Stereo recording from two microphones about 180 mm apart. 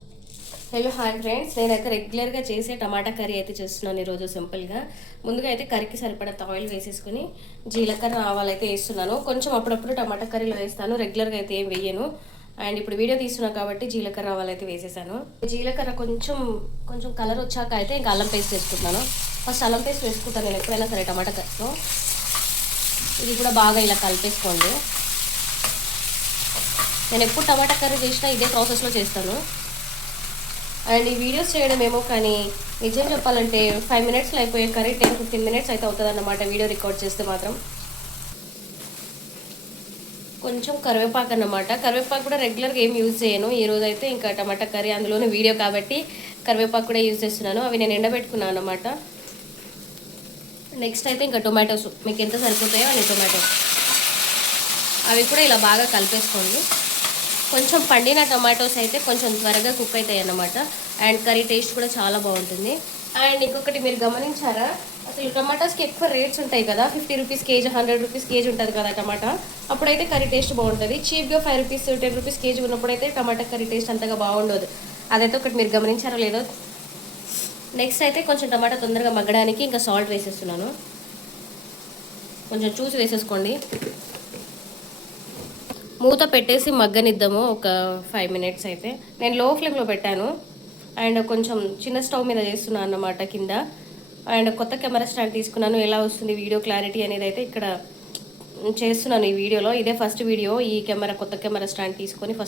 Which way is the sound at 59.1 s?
45° left (ahead or behind).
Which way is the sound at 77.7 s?
40° left (ahead or behind).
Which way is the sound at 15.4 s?
10° right (ahead or behind).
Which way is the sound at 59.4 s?
40° left (ahead or behind).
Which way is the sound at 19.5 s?
20° left (ahead or behind).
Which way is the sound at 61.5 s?
45° left (ahead or behind).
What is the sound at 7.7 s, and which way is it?
A woman's voice, 25° left (ahead or behind).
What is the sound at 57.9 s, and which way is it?
Frying, 30° left (ahead or behind).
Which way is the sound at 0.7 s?
15° left (ahead or behind).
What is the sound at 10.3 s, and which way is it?
A woman's voice, 5° right (ahead or behind).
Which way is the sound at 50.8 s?
35° left (ahead or behind).